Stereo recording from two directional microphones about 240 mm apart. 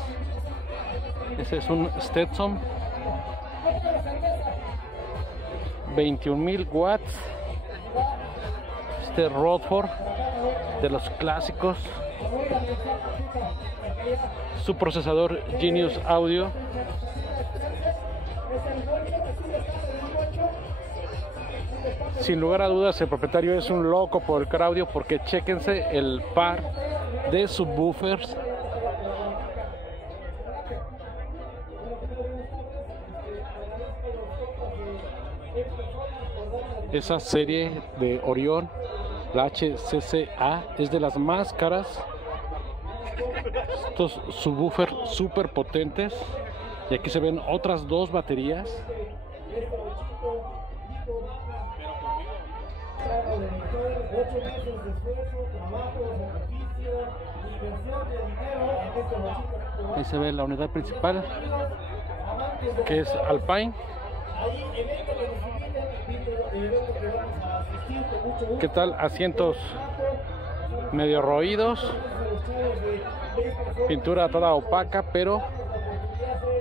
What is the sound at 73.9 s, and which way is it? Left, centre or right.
A man's voice, centre.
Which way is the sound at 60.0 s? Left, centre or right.
Centre.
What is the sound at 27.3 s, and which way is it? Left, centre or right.
Speech, centre.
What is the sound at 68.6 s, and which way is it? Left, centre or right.
A man's voice, centre.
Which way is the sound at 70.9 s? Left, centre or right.
Centre.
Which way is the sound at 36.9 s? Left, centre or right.
Right.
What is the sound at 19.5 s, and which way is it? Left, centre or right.
Music, left.